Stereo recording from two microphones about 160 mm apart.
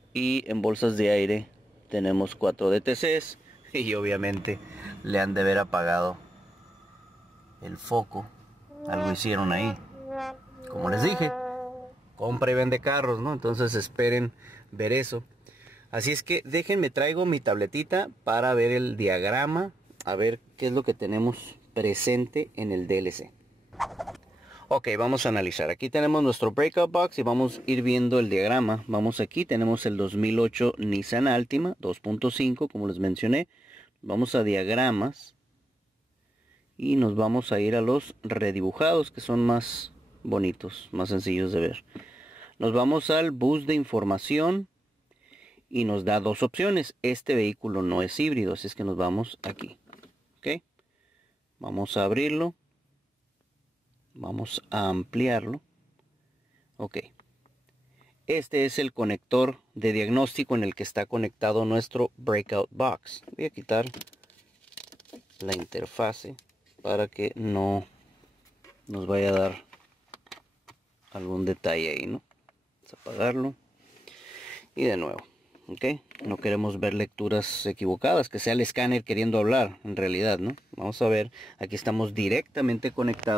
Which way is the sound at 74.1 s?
Centre (ahead or behind).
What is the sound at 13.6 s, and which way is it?
Speech, 10° right (ahead or behind).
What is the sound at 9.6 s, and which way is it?
Music, centre (ahead or behind).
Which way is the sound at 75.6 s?
Centre (ahead or behind).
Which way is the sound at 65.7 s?
5° left (ahead or behind).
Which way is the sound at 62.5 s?
Centre (ahead or behind).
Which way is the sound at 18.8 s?
10° right (ahead or behind).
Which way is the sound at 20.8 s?
20° right (ahead or behind).